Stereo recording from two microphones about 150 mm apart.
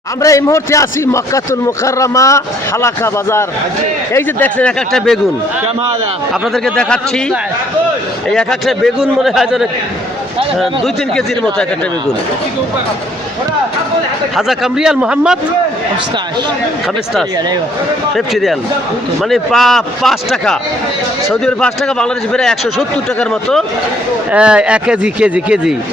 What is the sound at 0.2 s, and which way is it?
A man's voice, 20° left (ahead or behind).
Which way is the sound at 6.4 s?
Centre (ahead or behind).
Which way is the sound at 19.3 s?
Centre (ahead or behind).